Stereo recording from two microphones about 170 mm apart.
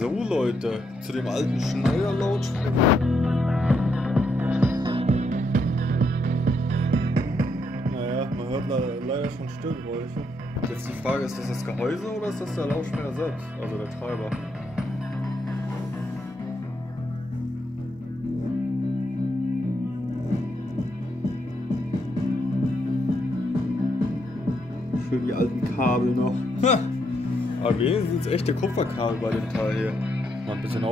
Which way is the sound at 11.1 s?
5° right (ahead or behind).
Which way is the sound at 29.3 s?
Centre (ahead or behind).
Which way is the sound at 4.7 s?
30° right (ahead or behind).